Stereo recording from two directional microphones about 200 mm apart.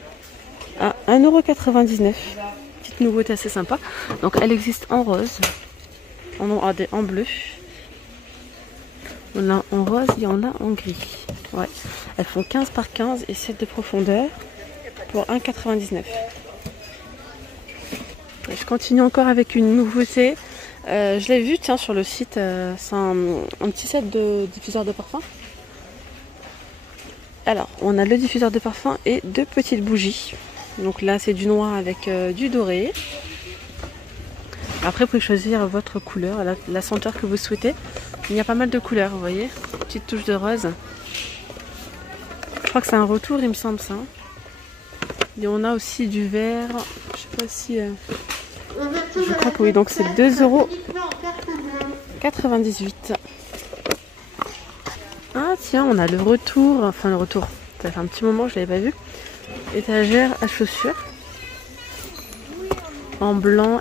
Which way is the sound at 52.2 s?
10° left (ahead or behind).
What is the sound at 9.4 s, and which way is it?
Speech, 15° left (ahead or behind).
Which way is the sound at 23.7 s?
25° right (ahead or behind).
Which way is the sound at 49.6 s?
15° left (ahead or behind).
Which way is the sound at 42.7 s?
10° left (ahead or behind).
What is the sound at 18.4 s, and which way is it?
Speech, 5° left (ahead or behind).